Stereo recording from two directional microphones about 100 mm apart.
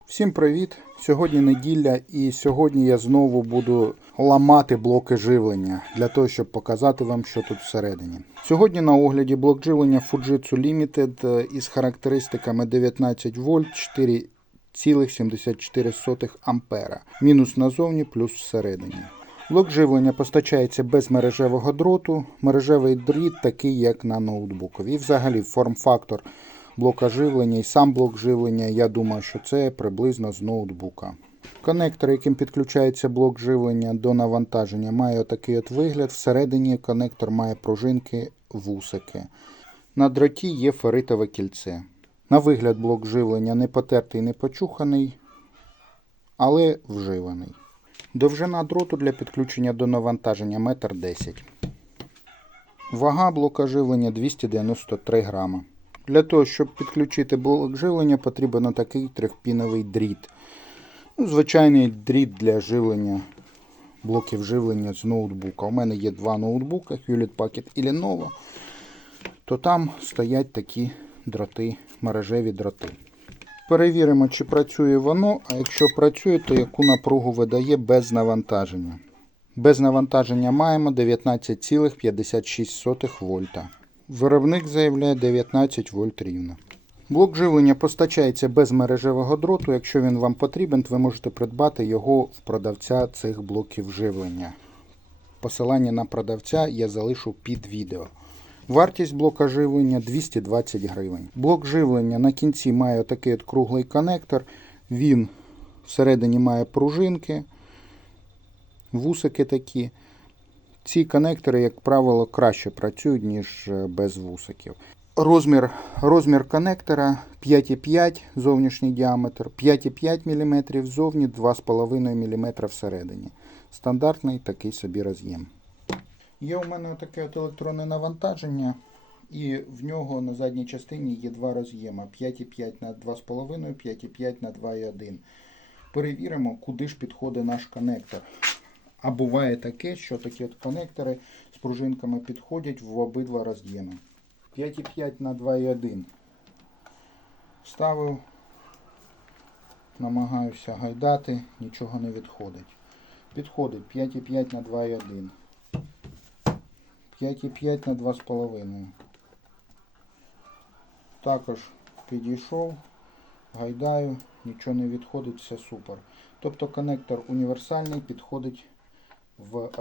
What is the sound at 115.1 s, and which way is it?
Speech, centre (ahead or behind).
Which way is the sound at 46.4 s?
35° right (ahead or behind).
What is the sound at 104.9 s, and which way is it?
Speech, 15° right (ahead or behind).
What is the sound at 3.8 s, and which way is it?
Speech, 25° right (ahead or behind).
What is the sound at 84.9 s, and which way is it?
Speech, 5° right (ahead or behind).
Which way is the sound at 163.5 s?
80° left.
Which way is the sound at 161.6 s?
90° left.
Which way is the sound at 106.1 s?
5° right (ahead or behind).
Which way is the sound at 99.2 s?
20° right (ahead or behind).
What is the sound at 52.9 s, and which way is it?
Speech, centre (ahead or behind).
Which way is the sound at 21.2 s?
25° right (ahead or behind).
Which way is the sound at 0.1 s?
30° right (ahead or behind).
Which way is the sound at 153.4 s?
65° left (ahead or behind).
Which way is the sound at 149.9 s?
70° left (ahead or behind).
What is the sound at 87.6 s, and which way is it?
Speech, 20° right (ahead or behind).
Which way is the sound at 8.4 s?
15° right (ahead or behind).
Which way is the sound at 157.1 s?
70° left (ahead or behind).